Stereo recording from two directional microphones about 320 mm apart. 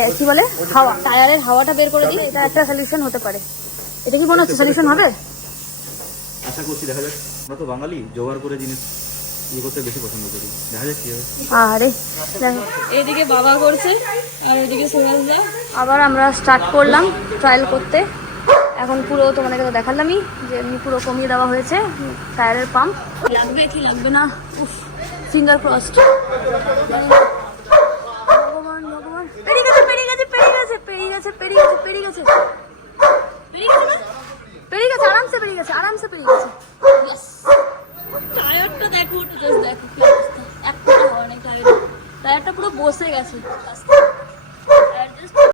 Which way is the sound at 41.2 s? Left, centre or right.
Centre.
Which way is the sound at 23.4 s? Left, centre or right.
Left.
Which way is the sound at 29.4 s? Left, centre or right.
Centre.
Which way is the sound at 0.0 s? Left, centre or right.
Centre.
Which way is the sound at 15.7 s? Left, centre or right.
Centre.